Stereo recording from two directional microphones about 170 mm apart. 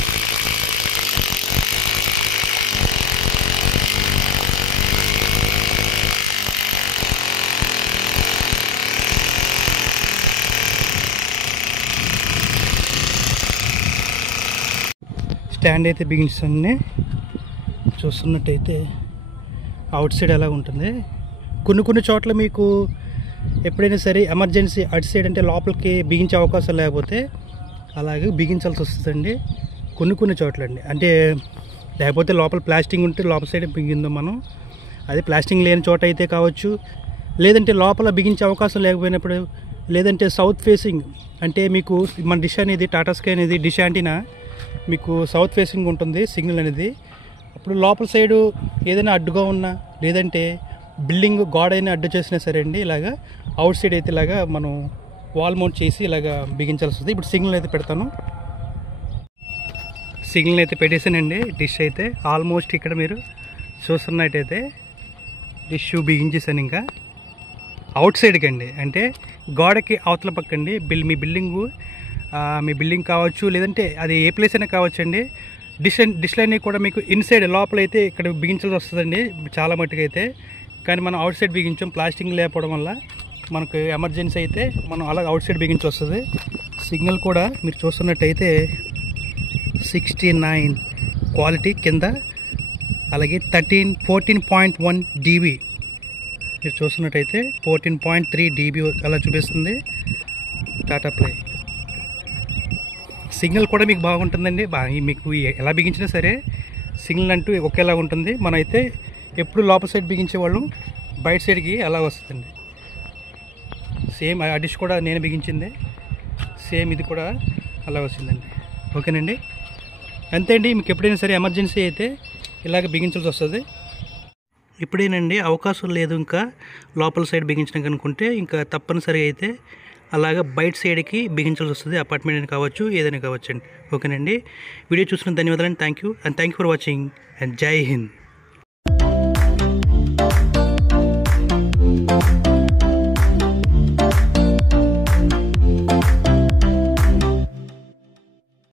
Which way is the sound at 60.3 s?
10° right (ahead or behind).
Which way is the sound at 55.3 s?
35° right (ahead or behind).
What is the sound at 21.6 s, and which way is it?
Speech, 25° right (ahead or behind).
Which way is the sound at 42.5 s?
20° right (ahead or behind).